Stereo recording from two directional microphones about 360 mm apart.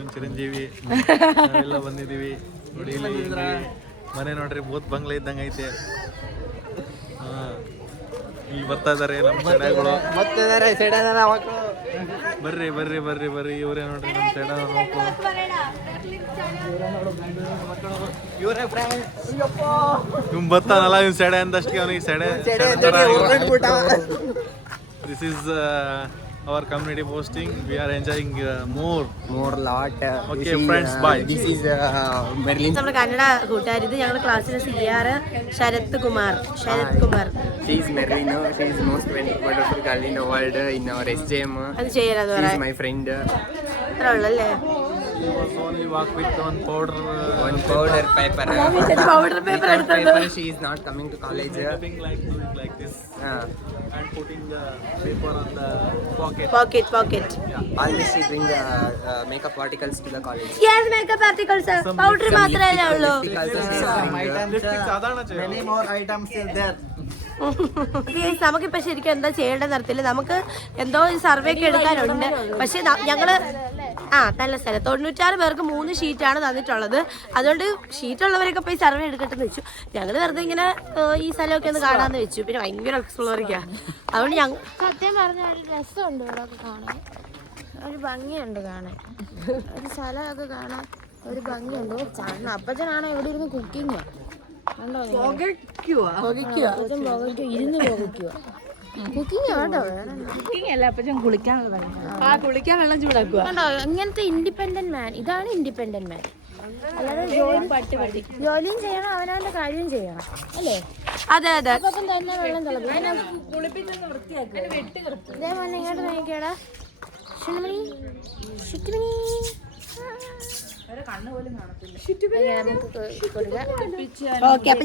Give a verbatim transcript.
ಚಿರಂಜೀವಿ ನಾವೆಲ್ಲ ಬಂದಿದ್ದೀವಿ ನೋಡಿ. ಮನೆ ನೋಡ್ರಿ ಭೂತ್ ಬಂಗ್ಲೆ ಇದ್ದಂಗೆ ಐತೆ. ಹಾಂ ಇಲ್ಲಿ ಬರ್ತಾ ಇದಾರೆ ನಮ್ಮ ಸೆಡಗಳು. ಬರ್ರಿ ಬರ್ರಿ ಬರ್ರಿ ಬರ್ರಿ ಇವರೇ ನೋಡ್ರಿ ನಮ್ಮ ಸೆಡ ಮಕ್ಕಳು. ಇವ್ ಬರ್ತಾನಲ್ಲ ಇವ್ ಸೆಡೆ ಅಂದಷ್ಟಕ್ಕೆ ಅವನಿಗೆ ಸೆಡೆ. This is our community posting. We are enjoying uh, more more lot uh, okay is, friends uh, bye. This is uh, Merlin. നമ്മുടെ കന്നഡ കൂട്ടുകാർ. ഇത് ഞങ്ങളുടെ ക്ലാസ്സിലെ CR Sarath Kumar. Sarath Kumar. She is Merlin. She is most wonderful girl in the world in our S J M. അത് ചെയ്യരുത് പറ. She is my friend. അത്രയുള്ളല്ലേ? Only walk with one powder uh, one powder paper. powder paper എടുത്തത്. She is not coming to college. Like doing like this. Uh. And putting the paper on the pocket. Pocket, pocket. Yeah. Always she bring the uh, makeup particles to the college. Yes, makeup particles. Some powder മാത്രമേ ഉള്ളൂ. Many more items are there. നമുക്കിപ്പോ ശരിക്കും എന്താ ചെയ്യേണ്ടതെന്ന് അറിയത്തില്ല. നമുക്ക് എന്തോ survey ഒക്കെ എടുക്കാനുണ്ട്. പക്ഷെ ഞങ്ങള് ആ നല്ല സ്ഥലം തൊണ്ണൂറ്റാറ് പേർക്ക് മൂന്ന് ഷീറ്റാണ് തന്നിട്ടുള്ളത്. അതുകൊണ്ട് ഷീറ്റുള്ളവരൊക്കെ പോയി സർവേ എടുക്കട്ടെന്ന് വെച്ചു. ഞങ്ങൾ വെറുതെ ഇങ്ങനെ ഈ സ്ഥലമൊക്കെ ഒന്ന് കാണാന്ന് വെച്ചു. പിന്നെ ഭയങ്കര എക്സ്പ്ലോറിക്കാ. അതുകൊണ്ട് ഞങ്ങൾ സത്യം പറഞ്ഞ ഒരു രസമുണ്ട് ഇവിടെ കാണാൻ. ഒരു ഭംഗിയുണ്ട് കാണാൻ. ഒരു സ്ഥലമൊക്കെ കാണാൻ ഒരു ഭംഗിയുണ്ട്. അപ്പച്ചനാണോ ഇവിടെ ഇരുന്ന് കുക്കിങ് ഇങ്ങനത്തെ ഇൻഡിപെൻഡന്റ് മാൻ. ഇതാണ് ഇൻഡിപെൻഡന്റ് മാൻ. അല്ലാതെ ജോലി ജോലിയും ചെയ്യണം, അവനവന്റെ കാര്യം ചെയ്യണം അല്ലേ? അതെ അതെ. അപ്പം തന്നെ വെള്ളം തിളപ്പിക്കണം. ഇതേപോലെ ഇങ്ങോട്ട് നോക്കിയാടാ. ഷിറ്റുമണി ഷിറ്റുമണി നമുക്ക് കൊടുക്കാം.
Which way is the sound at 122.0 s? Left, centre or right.
Left.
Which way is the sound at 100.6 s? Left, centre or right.
Right.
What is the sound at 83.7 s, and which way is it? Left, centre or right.
A woman's voice, centre.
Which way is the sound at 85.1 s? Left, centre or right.
Right.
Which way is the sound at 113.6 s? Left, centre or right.
Centre.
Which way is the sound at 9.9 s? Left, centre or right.
Centre.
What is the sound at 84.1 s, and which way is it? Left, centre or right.
Speech, centre.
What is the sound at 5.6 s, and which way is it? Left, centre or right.
Speech, centre.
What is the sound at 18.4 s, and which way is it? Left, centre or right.
Speech, centre.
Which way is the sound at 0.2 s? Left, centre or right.
Centre.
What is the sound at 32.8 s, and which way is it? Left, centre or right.
Speech, centre.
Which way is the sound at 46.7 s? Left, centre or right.
Centre.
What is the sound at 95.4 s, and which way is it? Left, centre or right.
Speech, centre.